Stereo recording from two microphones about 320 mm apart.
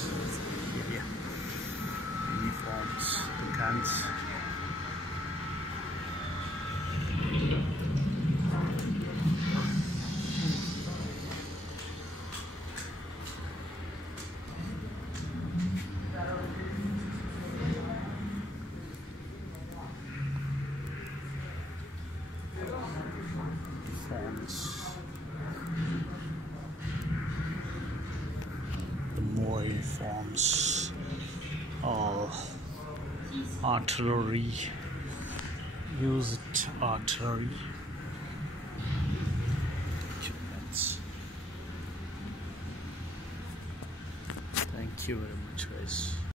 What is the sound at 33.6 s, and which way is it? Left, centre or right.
Speech, centre.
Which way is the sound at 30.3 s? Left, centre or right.
Right.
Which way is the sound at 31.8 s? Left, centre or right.
Right.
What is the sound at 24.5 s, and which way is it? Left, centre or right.
Speech, centre.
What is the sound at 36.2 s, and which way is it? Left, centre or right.
Speech, centre.